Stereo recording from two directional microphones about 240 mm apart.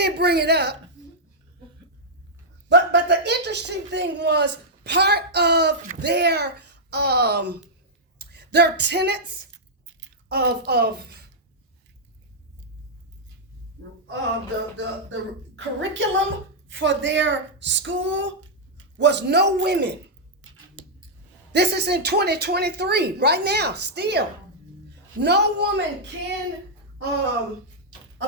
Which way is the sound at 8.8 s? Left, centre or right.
Right.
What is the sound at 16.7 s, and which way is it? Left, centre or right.
Speech, right.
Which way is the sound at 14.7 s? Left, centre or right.
Right.